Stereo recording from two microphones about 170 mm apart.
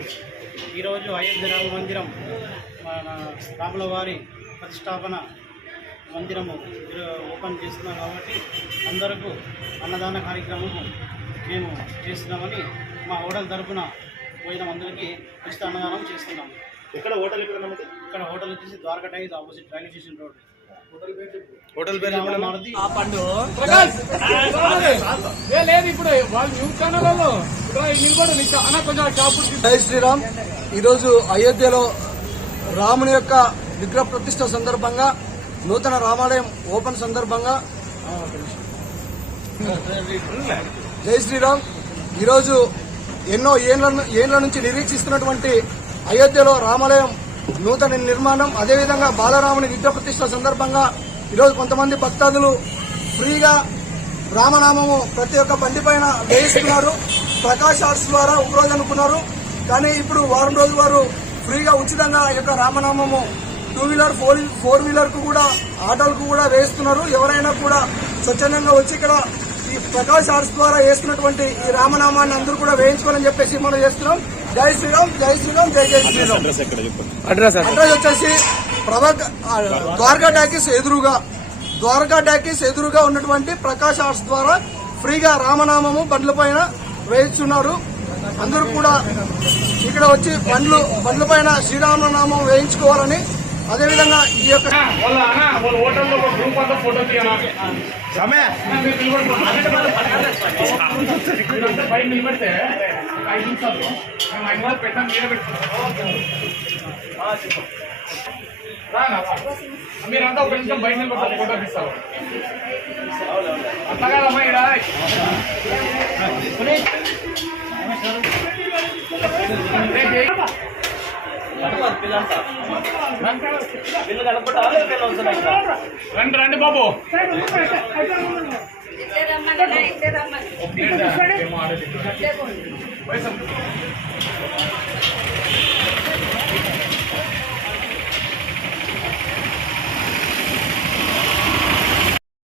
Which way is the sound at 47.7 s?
10° left (ahead or behind).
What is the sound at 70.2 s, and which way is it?
A man's voice, 15° left (ahead or behind).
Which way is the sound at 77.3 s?
10° left (ahead or behind).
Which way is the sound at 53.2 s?
25° left (ahead or behind).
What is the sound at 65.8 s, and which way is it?
A man's voice, 10° left (ahead or behind).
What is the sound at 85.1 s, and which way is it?
A man's voice, 5° left (ahead or behind).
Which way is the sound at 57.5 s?
20° left (ahead or behind).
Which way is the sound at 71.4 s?
15° left (ahead or behind).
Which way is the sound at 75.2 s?
25° left (ahead or behind).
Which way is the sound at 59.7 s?
15° left (ahead or behind).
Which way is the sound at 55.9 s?
20° left (ahead or behind).